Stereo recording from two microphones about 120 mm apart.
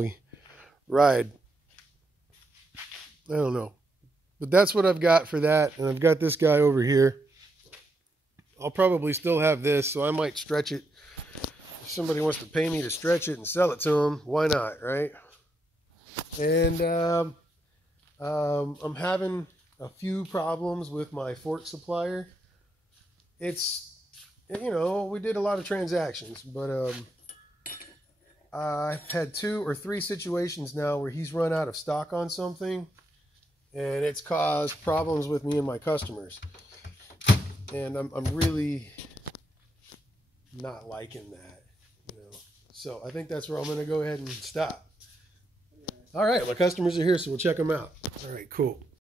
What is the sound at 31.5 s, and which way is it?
Speech, 10° left (ahead or behind).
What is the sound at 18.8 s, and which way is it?
Speech, 10° left (ahead or behind).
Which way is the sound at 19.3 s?
25° left (ahead or behind).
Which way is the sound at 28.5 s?
20° left (ahead or behind).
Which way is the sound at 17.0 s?
30° left (ahead or behind).